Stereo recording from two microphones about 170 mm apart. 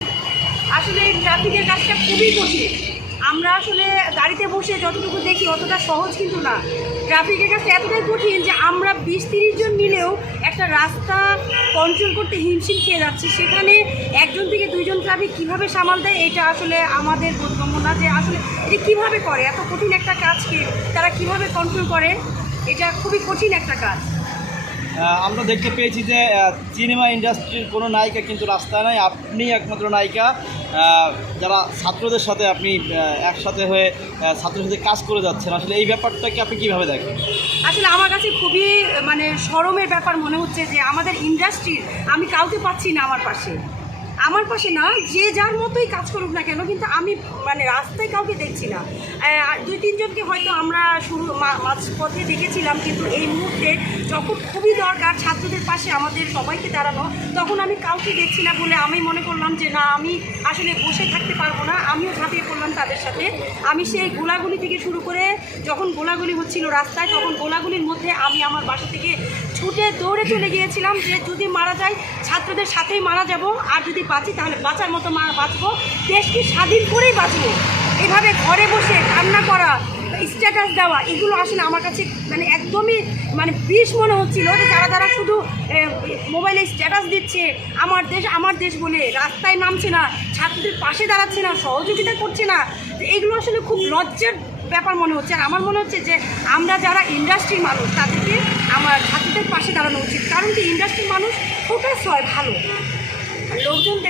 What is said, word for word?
আসলে এই ট্রাফিকের কাজটা খুবই কঠিন। আমরা আসলে গাড়িতে বসে যতটুকু দেখি অতটা সহজ কিন্তু না। ট্রাফিকের কাজটা এতটাই কঠিন যে আমরা বিশ তিরিশ জন মিলেও একটা রাস্তা কন্ট্রোল করতে হিমশিম খেয়ে যাচ্ছি। সেখানে একজন থেকে দুইজন ট্রাফিক কীভাবে সামাল দেয় এটা আসলে আমাদের বোধগম্য না, যে আসলে এটা কীভাবে করে, এত কঠিন একটা কাজকে তারা কিভাবে কন্ট্রোল করে, এটা খুবই কঠিন একটা কাজ। আমরা দেখতে পেয়েছি যে সিনেমা ইন্ডাস্ট্রির কোনো নায়িকা কিন্তু রাস্তায় নাই, আপনি একমাত্র নায়িকা যারা ছাত্রদের সাথে আপনি একসাথে হয়ে ছাত্রদের সাথে কাজ করে যাচ্ছেন। আসলে এই ব্যাপারটাকে আপনি কীভাবে দেখেন? আসলে আমার কাছে খুবই মানে শরমের ব্যাপার মনে হচ্ছে যে আমাদের ইন্ডাস্ট্রির আমি কাউকে পাচ্ছি না আমার পাশে, আমার পাশে না, যে যার মতোই কাজ করুক না কেন, কিন্তু আমি মানে রাস্তায় কাউকে দেখছি না। দুই তিনজনকে হয়তো আমরা শুরু মাঝপথে দেখেছিলাম, কিন্তু এই মুহূর্তে যখন খুবই দরকার ছাত্রদের পাশে আমাদের সবাইকে দাঁড়ানো, তখন আমি কাউকে দেখছি না বলে আমি মনে করলাম যে না, আমি আসলে বসে থাকতে পারবো না। আমিও ঝাঁপিয়ে পড়লাম তাদের সাথে। আমি সেই গোলাগুলি থেকে শুরু করে যখন গোলাগুলি হচ্ছিল রাস্তায়, তখন গোলাগুলির মধ্যে আমি আমার বাসা থেকে ছুটে দৌড়ে চলে গিয়েছিলাম যে যদি মারা যায় ছাত্রদের সাথেই মারা যাব, আর যদি বাঁচি তাহলে বাঁচার মতো মা বাঁচবো, দেশকে স্বাধীন করেই বাঁচবো। এভাবে ঘরে বসে কান্না করা, স্ট্যাটাস দেওয়া, এগুলো আসলে আমার কাছে মানে একদমই মানে বিষ মনে হচ্ছিল যে যারা যারা শুধু মোবাইলে স্ট্যাটাস দিচ্ছে আমার দেশ আমার দেশ বলে, রাস্তায় নামছে না, ছাত্রদের পাশে দাঁড়াচ্ছে না, সহযোগিতা করছে না, এগুলো আসলে খুব লজ্জার ব্যাপার মনে হচ্ছে। আর আমার মনে হচ্ছে যে আমরা যারা ইন্ডাস্ট্রির মানুষ তাদেরকে আমার ছাত্রদের পাশে দাঁড়ানো উচিত, কারণ কি ইন্ডাস্ট্রির মানুষ ফোকাস হয় ভালো, লোকজন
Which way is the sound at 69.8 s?
5° right (ahead or behind).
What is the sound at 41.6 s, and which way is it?
A woman's voice, 10° right (ahead or behind).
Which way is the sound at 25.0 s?
40° right (ahead or behind).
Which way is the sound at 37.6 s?
10° right (ahead or behind).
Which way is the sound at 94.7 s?
5° right (ahead or behind).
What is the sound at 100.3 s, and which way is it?
Speech, 10° right (ahead or behind).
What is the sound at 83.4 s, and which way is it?
Speech, 10° right (ahead or behind).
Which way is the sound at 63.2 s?
10° right (ahead or behind).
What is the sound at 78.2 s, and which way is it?
A woman's voice, 5° right (ahead or behind).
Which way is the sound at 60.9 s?
5° right (ahead or behind).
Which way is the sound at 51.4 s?
10° right (ahead or behind).